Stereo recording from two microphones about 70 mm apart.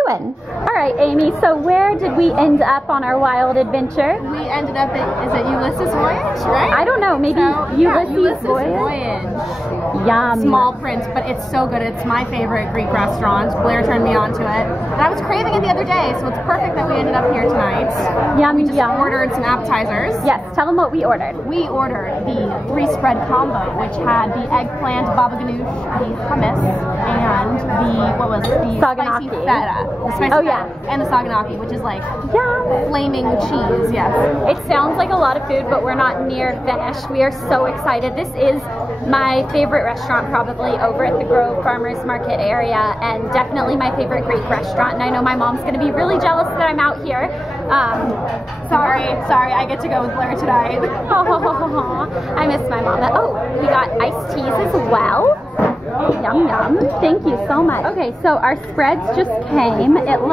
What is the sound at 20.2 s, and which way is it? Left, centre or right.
A woman's voice, centre.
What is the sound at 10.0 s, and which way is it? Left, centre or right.
A woman's voice, centre.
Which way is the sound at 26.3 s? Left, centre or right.
Centre.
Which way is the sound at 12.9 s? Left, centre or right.
Centre.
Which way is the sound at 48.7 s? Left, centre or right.
Centre.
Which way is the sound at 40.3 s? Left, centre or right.
Centre.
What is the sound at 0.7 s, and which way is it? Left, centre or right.
A woman's voice, centre.